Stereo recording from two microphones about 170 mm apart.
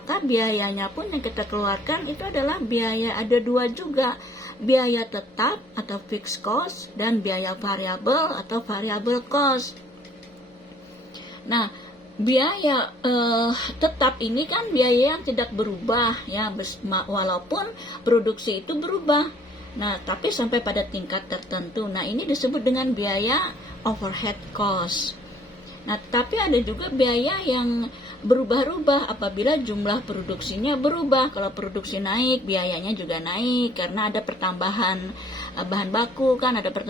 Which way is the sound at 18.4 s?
25° left (ahead or behind).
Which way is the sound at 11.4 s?
25° left (ahead or behind).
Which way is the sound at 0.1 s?
20° left (ahead or behind).